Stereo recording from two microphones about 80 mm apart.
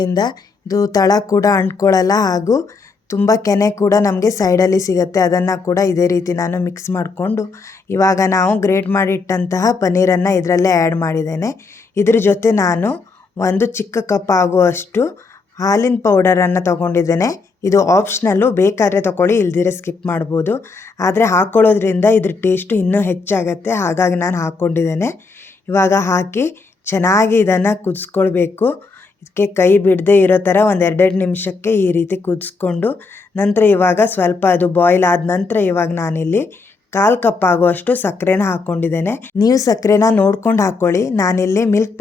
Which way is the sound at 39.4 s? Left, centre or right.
Left.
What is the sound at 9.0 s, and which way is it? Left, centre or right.
Speech, left.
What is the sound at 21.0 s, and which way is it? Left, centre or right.
Speech, left.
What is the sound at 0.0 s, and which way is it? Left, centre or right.
Speech, left.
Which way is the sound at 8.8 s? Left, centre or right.
Left.